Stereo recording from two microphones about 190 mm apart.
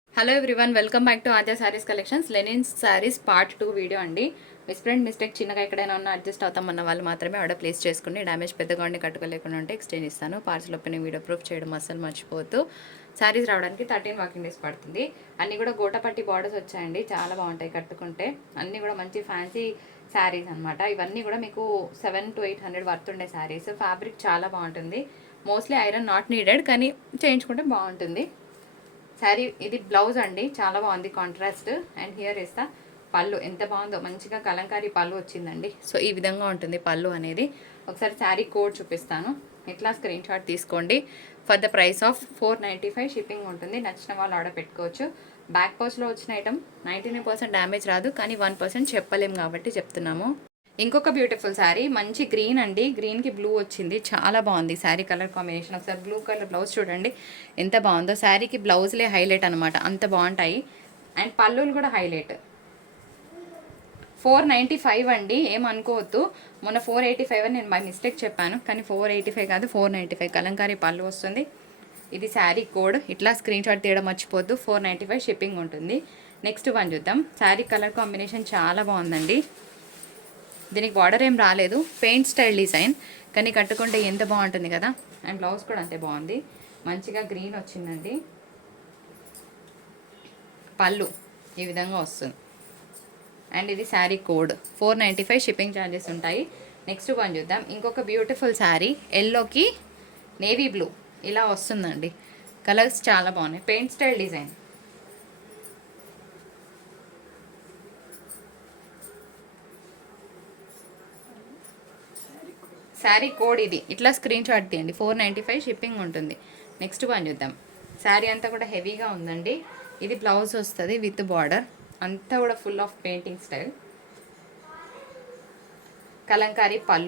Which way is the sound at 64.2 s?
60° right (ahead or behind).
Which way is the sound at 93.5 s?
55° right (ahead or behind).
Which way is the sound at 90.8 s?
60° right (ahead or behind).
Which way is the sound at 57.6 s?
45° right (ahead or behind).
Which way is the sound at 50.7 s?
65° right (ahead or behind).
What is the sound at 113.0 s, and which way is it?
Speech, 55° right (ahead or behind).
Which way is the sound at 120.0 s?
65° right (ahead or behind).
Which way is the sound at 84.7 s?
65° right (ahead or behind).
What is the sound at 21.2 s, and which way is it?
A woman's voice, 45° left (ahead or behind).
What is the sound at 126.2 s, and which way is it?
A woman's voice, 55° right (ahead or behind).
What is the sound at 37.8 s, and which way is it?
A woman's voice, 50° left (ahead or behind).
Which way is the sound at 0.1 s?
55° left (ahead or behind).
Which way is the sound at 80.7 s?
65° right (ahead or behind).